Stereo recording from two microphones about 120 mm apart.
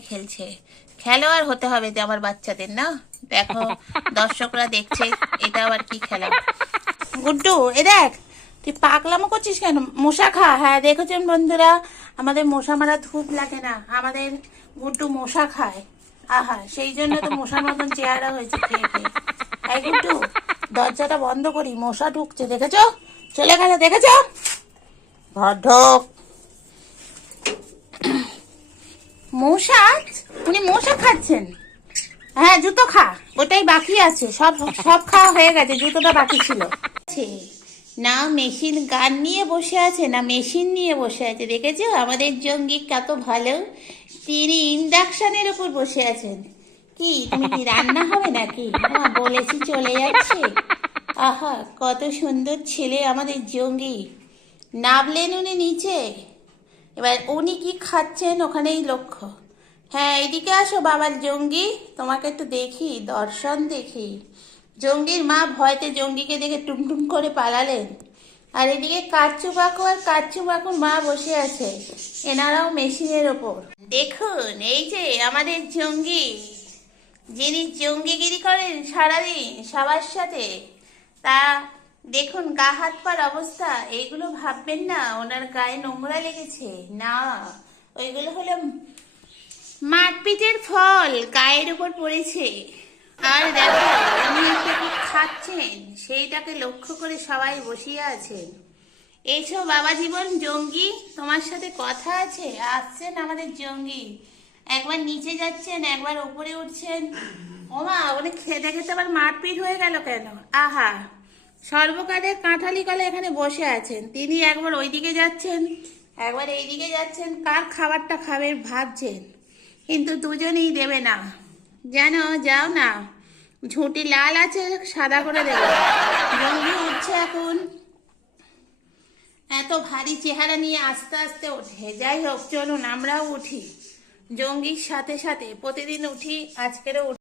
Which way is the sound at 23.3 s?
15° left (ahead or behind).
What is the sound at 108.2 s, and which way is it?
A woman's voice, 20° right (ahead or behind).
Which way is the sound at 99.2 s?
10° right (ahead or behind).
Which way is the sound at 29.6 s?
10° left (ahead or behind).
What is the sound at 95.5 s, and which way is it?
A woman's voice, 20° right (ahead or behind).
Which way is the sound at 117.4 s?
20° right (ahead or behind).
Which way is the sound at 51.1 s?
10° left (ahead or behind).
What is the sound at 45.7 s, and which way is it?
A woman's voice, 25° left (ahead or behind).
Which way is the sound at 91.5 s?
10° left (ahead or behind).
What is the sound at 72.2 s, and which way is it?
A woman's voice, 20° left (ahead or behind).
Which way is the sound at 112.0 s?
5° right (ahead or behind).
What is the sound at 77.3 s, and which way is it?
A woman's voice, 5° left (ahead or behind).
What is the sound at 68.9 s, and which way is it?
A woman's voice, 15° left (ahead or behind).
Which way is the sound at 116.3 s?
35° left (ahead or behind).